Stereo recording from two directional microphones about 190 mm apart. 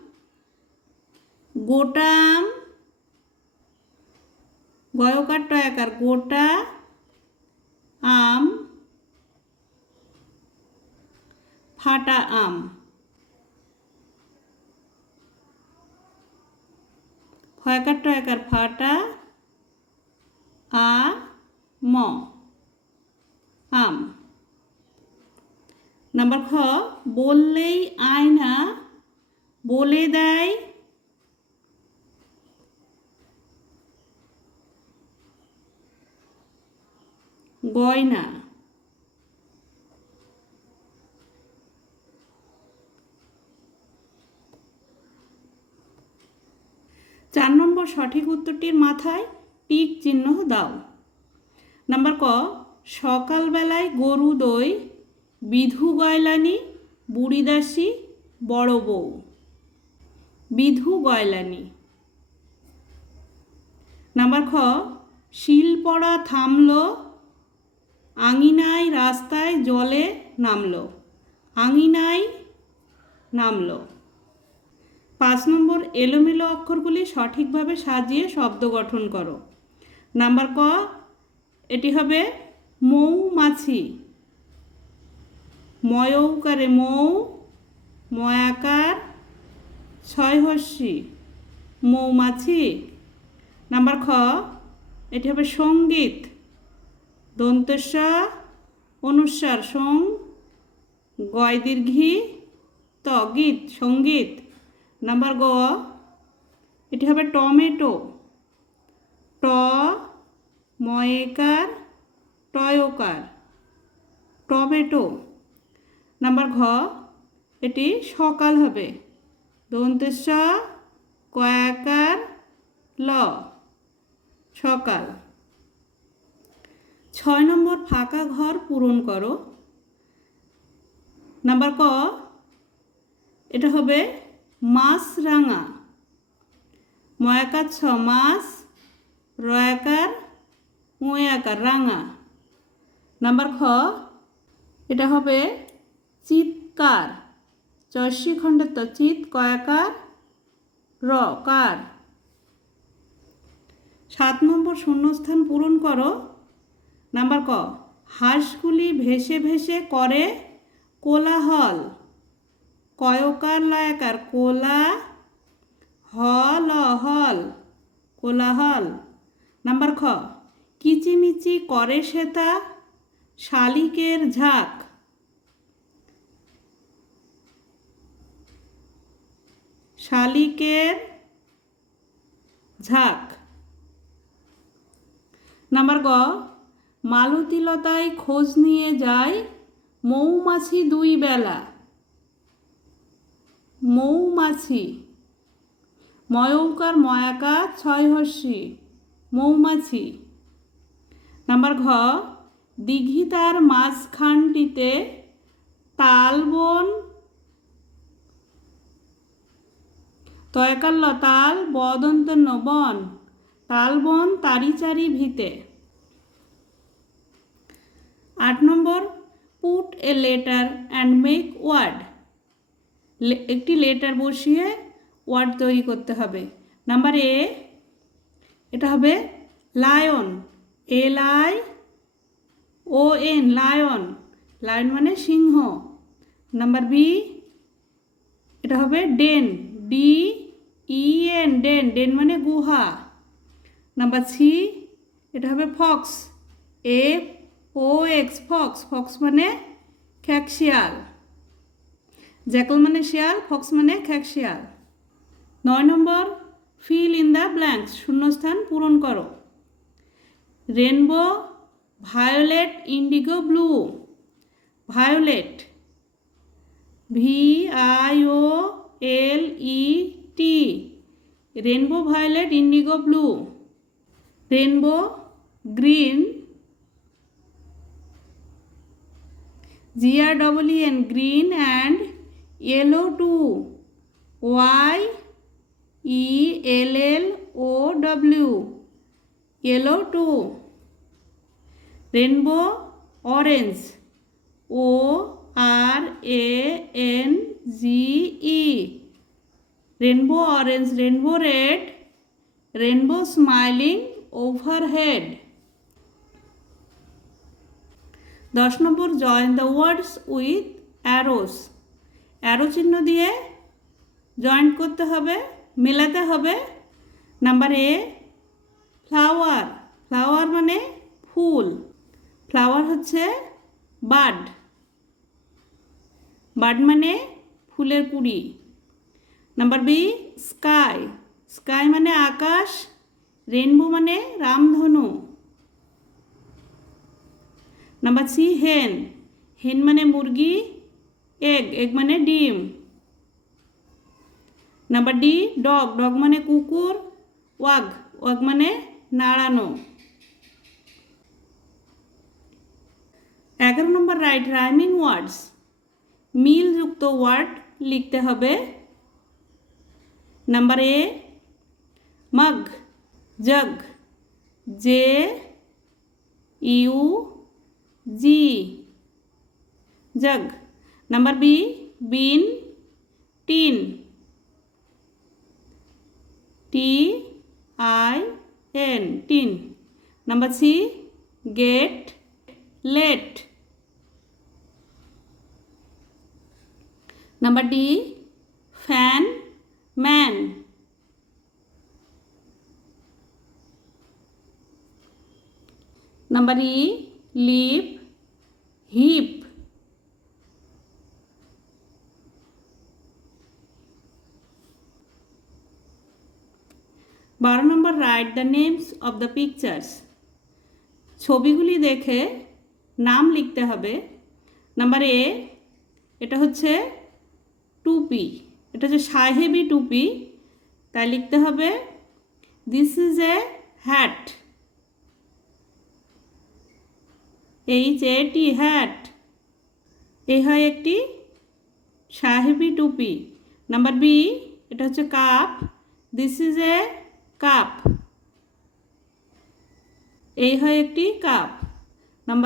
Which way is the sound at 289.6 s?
40° left (ahead or behind).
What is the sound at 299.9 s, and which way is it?
Speech, 35° left (ahead or behind).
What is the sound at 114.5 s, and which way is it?
A woman's voice, 40° left (ahead or behind).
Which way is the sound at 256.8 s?
35° left (ahead or behind).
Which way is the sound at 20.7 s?
35° left (ahead or behind).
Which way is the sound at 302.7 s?
35° left (ahead or behind).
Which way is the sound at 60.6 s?
35° left (ahead or behind).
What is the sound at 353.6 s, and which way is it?
A woman's voice, 35° left (ahead or behind).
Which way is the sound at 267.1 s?
40° left (ahead or behind).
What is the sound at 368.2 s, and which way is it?
A woman's voice, 35° left (ahead or behind).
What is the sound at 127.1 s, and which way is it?
A woman's voice, 35° left (ahead or behind).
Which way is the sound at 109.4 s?
40° left (ahead or behind).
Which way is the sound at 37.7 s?
35° left (ahead or behind).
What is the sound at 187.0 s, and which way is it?
Speech, 25° left (ahead or behind).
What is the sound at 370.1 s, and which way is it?
A woman's voice, 35° left (ahead or behind).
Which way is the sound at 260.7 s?
35° left (ahead or behind).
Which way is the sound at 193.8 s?
25° left (ahead or behind).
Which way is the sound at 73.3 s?
35° left (ahead or behind).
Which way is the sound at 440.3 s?
30° left (ahead or behind).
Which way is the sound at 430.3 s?
35° left (ahead or behind).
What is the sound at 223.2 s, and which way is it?
A woman's voice, 35° left (ahead or behind).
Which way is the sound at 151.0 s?
20° left (ahead or behind).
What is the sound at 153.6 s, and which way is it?
Speech, 30° left (ahead or behind).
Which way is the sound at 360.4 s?
35° left (ahead or behind).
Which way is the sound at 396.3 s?
25° left (ahead or behind).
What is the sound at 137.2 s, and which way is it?
A woman's voice, 35° left (ahead or behind).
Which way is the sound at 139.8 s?
35° left (ahead or behind).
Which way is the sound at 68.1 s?
35° left (ahead or behind).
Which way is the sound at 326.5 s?
35° left (ahead or behind).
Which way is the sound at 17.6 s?
35° left (ahead or behind).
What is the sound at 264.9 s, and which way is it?
Speech, 40° left (ahead or behind).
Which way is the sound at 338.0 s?
35° left (ahead or behind).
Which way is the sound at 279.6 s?
40° left (ahead or behind).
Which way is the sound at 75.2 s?
35° left (ahead or behind).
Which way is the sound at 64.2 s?
35° left (ahead or behind).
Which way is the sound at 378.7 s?
35° left (ahead or behind).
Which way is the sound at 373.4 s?
35° left (ahead or behind).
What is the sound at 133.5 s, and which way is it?
A woman's voice, 40° left (ahead or behind).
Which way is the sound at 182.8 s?
35° left (ahead or behind).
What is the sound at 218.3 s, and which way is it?
A woman's voice, 35° left (ahead or behind).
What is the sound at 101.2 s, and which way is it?
A woman's voice, 35° left (ahead or behind).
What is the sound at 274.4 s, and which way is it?
Speech, 40° left (ahead or behind).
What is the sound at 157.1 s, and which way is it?
Speech, 35° left (ahead or behind).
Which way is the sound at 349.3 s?
35° left (ahead or behind).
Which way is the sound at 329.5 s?
35° left (ahead or behind).